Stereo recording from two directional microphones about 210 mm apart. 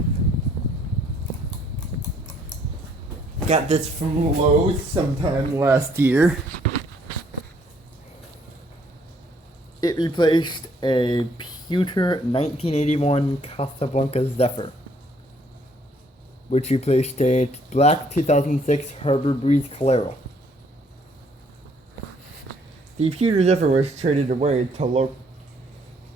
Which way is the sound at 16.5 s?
30° left (ahead or behind).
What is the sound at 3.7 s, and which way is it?
Speech, 35° right (ahead or behind).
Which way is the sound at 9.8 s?
20° left (ahead or behind).